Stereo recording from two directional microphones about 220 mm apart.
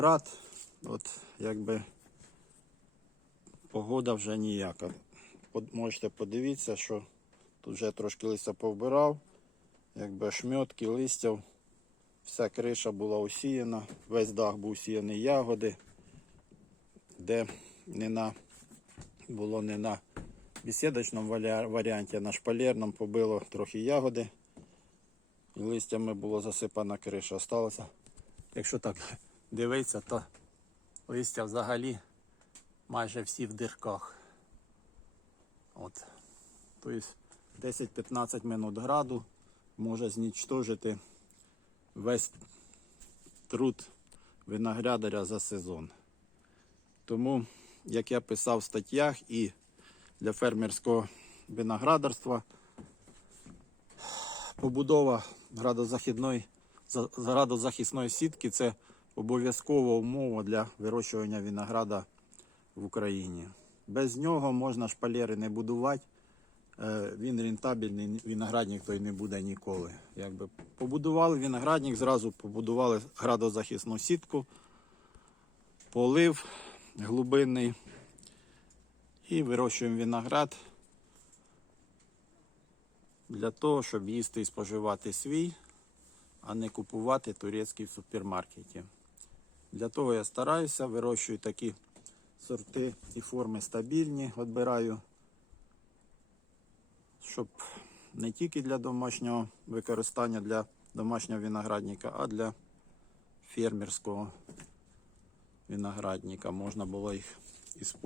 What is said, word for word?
Рад, от якби погода вже ніяка. Можете подивитися, що тут вже трошки листя повбирав, якби шмьотки, листя, вся криша була усіяна, весь дах був усіяний ягоди, де не на, було не на бесідочному варіанті, а на шпалерному побило трохи ягоди. І листями було засипана криша. Осталося, якщо так дивитися, то листя взагалі майже всі в дирках. От. Тобто десять-п'ятнадцять минут граду може знічтожити весь труд виноградаря за сезон. Тому, як я писав в статтях і для фермерського виноградарства, побудова градозахисної, градозахисної сітки – це обов'язкова умова для вирощування винограда в Україні. Без нього можна шпалери не будувати, він рентабельний, виноградник той не буде ніколи. Якби побудували виноградник, зразу побудували градозахисну сітку, полив глибинний і вирощуємо виноград для того, щоб їсти і споживати свій, а не купувати турецький в супермаркеті. Для того я стараюся, вирощую такі сорти і форми стабільні, відбираю, щоб не тільки для домашнього використання, для домашнього виноградника, а для фермерського виноградника можна було їх використовувати.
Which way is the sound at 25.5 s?
5° right (ahead or behind).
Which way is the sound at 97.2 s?
10° right (ahead or behind).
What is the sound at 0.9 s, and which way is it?
Speech, 10° right (ahead or behind).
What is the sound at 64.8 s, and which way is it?
Speech, 10° right (ahead or behind).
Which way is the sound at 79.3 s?
Centre (ahead or behind).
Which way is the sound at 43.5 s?
5° right (ahead or behind).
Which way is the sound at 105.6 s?
5° right (ahead or behind).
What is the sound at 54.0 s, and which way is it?
Speech, 15° right (ahead or behind).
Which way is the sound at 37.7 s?
15° right (ahead or behind).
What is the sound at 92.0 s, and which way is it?
Speech, 15° right (ahead or behind).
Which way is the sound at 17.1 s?
5° right (ahead or behind).